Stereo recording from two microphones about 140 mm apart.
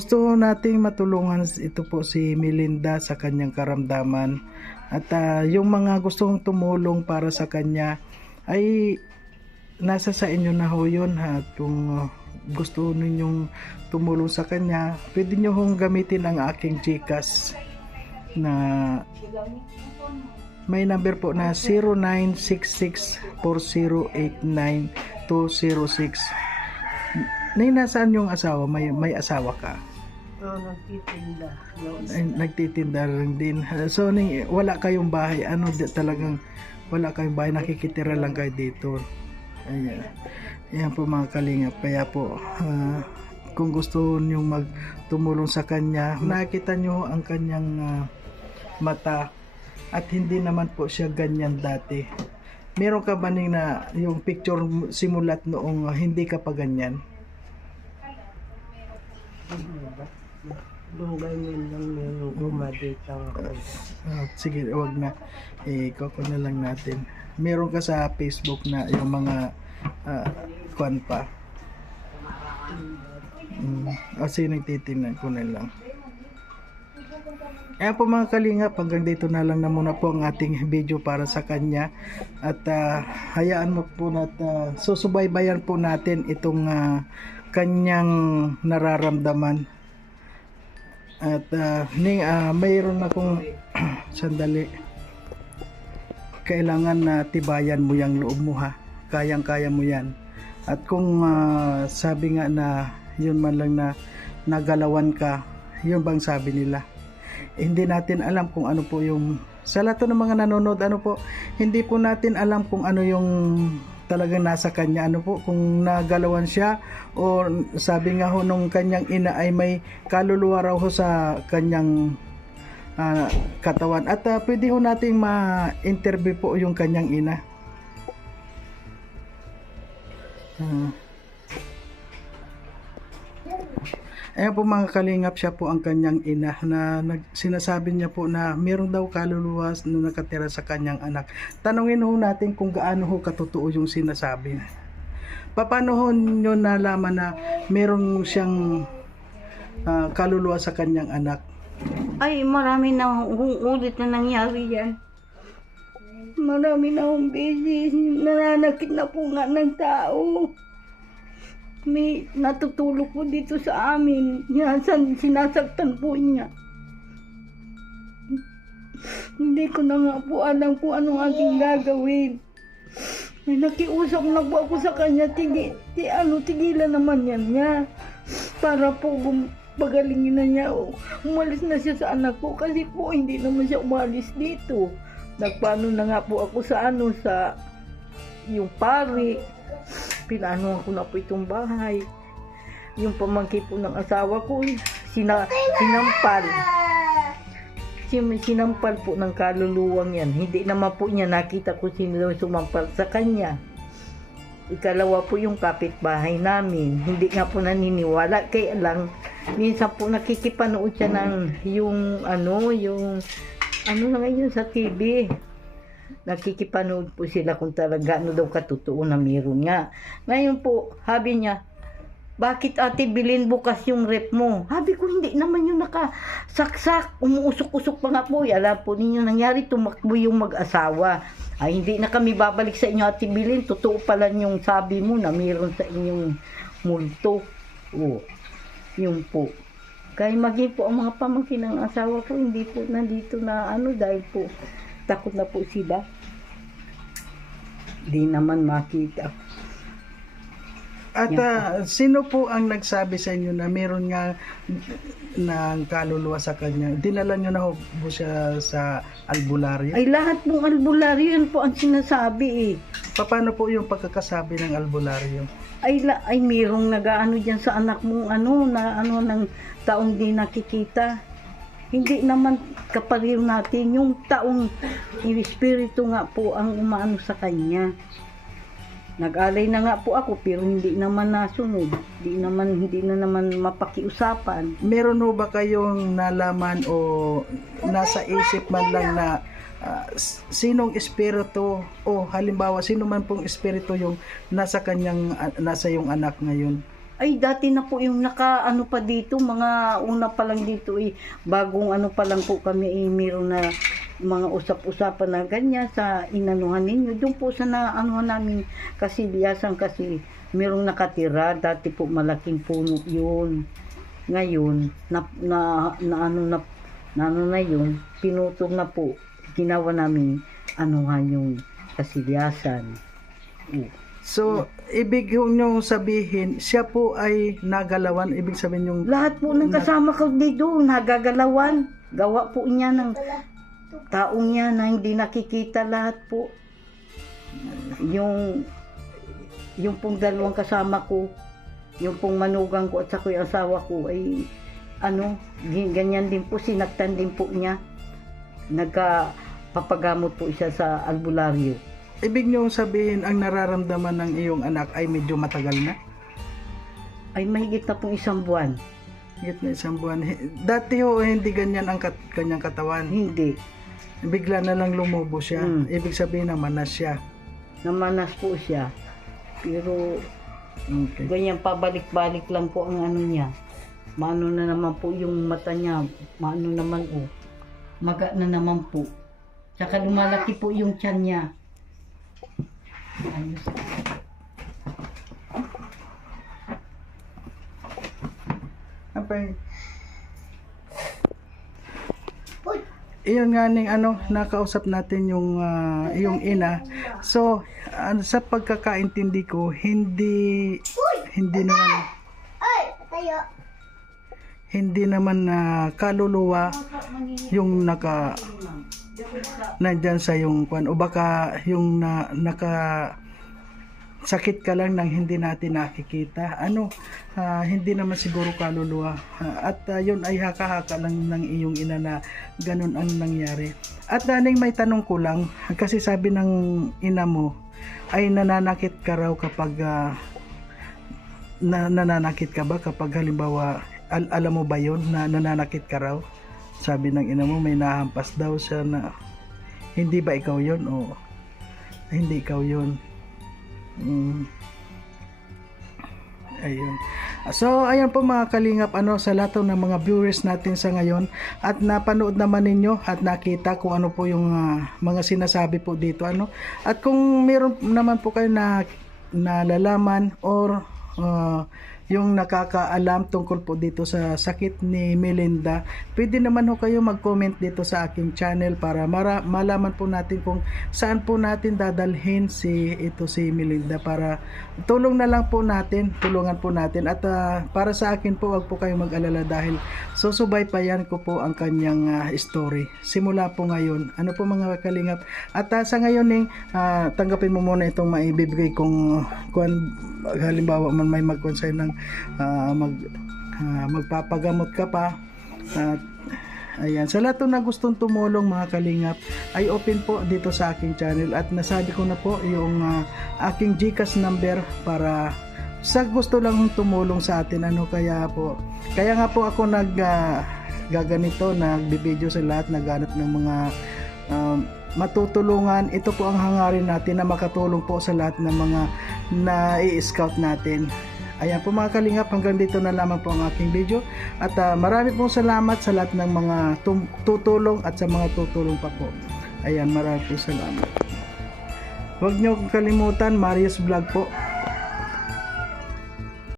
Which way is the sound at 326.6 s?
5° right (ahead or behind).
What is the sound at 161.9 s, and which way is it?
A man's voice, 20° right (ahead or behind).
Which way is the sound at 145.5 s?
Centre (ahead or behind).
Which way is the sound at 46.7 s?
5° left (ahead or behind).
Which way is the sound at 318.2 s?
5° right (ahead or behind).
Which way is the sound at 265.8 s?
20° right (ahead or behind).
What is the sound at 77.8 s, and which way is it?
Speech, 10° right (ahead or behind).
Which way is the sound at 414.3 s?
5° right (ahead or behind).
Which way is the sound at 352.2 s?
5° right (ahead or behind).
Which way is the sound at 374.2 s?
20° right (ahead or behind).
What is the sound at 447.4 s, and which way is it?
Speech, 10° right (ahead or behind).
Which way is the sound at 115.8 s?
15° right (ahead or behind).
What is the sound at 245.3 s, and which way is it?
Speech, 10° right (ahead or behind).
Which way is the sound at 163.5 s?
20° right (ahead or behind).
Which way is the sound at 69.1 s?
10° right (ahead or behind).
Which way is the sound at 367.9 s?
20° right (ahead or behind).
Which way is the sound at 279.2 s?
20° right (ahead or behind).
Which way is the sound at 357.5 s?
25° right (ahead or behind).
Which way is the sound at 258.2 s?
10° left (ahead or behind).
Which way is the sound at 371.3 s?
10° right (ahead or behind).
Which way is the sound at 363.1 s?
20° right (ahead or behind).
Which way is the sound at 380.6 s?
90° right.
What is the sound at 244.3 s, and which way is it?
Speech, 5° left (ahead or behind).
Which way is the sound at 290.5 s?
Centre (ahead or behind).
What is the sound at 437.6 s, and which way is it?
Speech, 10° right (ahead or behind).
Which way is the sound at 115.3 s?
5° left (ahead or behind).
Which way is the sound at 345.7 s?
20° right (ahead or behind).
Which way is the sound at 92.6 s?
25° right (ahead or behind).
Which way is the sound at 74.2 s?
5° right (ahead or behind).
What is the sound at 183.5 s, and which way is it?
A woman's voice, 25° right (ahead or behind).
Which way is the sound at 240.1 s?
25° right (ahead or behind).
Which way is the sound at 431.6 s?
10° right (ahead or behind).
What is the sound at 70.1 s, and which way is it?
Speech, 5° right (ahead or behind).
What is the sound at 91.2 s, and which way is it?
Speech, 5° left (ahead or behind).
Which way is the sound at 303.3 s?
20° right (ahead or behind).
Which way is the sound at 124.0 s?
5° left (ahead or behind).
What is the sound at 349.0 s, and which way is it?
Speech, 15° right (ahead or behind).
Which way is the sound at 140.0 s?
Centre (ahead or behind).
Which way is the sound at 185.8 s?
Centre (ahead or behind).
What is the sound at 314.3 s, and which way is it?
Speech, 25° right (ahead or behind).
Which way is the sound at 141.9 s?
20° right (ahead or behind).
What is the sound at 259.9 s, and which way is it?
A woman's voice, 20° right (ahead or behind).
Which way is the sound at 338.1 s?
25° right (ahead or behind).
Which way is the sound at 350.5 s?
20° right (ahead or behind).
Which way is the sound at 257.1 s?
5° left (ahead or behind).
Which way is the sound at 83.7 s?
35° right (ahead or behind).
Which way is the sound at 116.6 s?
15° right (ahead or behind).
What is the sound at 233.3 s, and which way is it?
Speech, 20° right (ahead or behind).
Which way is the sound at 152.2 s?
20° right (ahead or behind).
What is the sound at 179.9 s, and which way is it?
Speech, 15° right (ahead or behind).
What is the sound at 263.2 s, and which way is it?
Speech, 5° left (ahead or behind).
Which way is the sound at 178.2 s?
20° right (ahead or behind).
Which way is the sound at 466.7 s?
10° right (ahead or behind).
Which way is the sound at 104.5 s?
25° right (ahead or behind).